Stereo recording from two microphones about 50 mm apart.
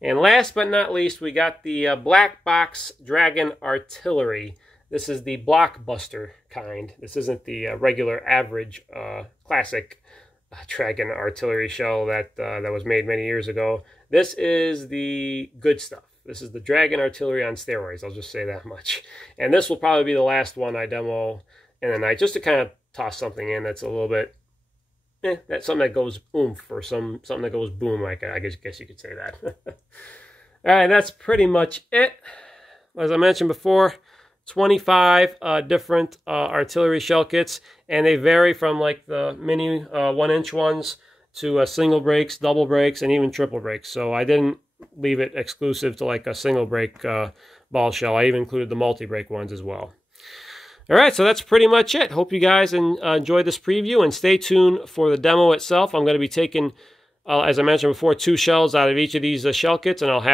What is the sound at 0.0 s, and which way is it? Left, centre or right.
Speech, centre.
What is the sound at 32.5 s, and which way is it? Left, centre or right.
Gasp, centre.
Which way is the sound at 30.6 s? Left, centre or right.
Centre.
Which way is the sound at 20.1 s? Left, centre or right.
Centre.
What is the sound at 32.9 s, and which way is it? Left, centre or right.
Speech, centre.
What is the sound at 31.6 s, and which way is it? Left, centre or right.
Speech, left.